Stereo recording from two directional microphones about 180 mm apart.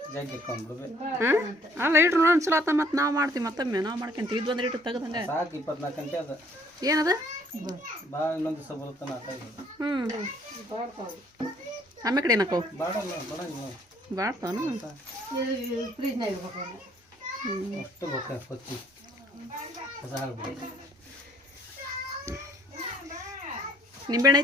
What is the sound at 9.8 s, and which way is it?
A woman's voice, 25° right (ahead or behind).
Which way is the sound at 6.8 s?
20° right (ahead or behind).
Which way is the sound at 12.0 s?
20° right (ahead or behind).